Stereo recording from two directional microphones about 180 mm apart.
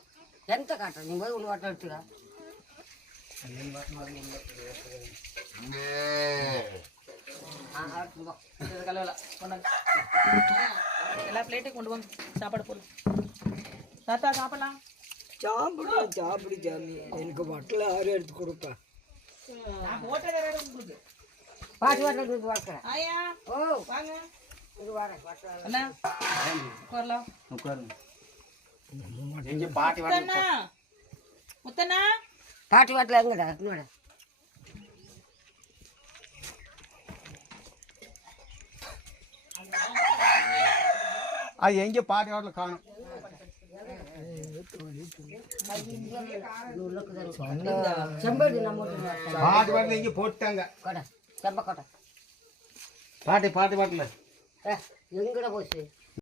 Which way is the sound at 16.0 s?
40° right (ahead or behind).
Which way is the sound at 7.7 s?
Centre (ahead or behind).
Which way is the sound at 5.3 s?
60° left (ahead or behind).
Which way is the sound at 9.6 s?
40° right (ahead or behind).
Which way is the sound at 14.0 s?
10° right (ahead or behind).